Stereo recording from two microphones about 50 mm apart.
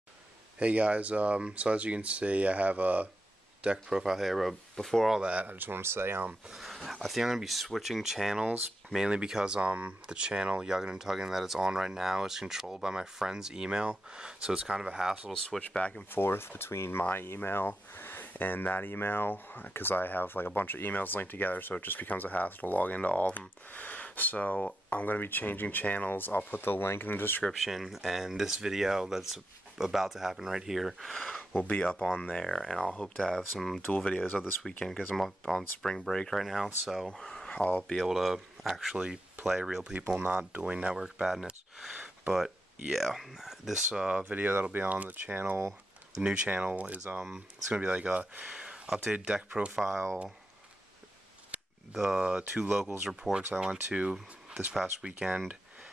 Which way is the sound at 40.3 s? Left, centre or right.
Right.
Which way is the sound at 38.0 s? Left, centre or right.
Centre.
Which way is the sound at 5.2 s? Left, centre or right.
Right.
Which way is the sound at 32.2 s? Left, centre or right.
Centre.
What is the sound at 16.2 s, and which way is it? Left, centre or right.
Speech, left.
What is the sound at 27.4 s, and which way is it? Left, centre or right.
Speech, centre.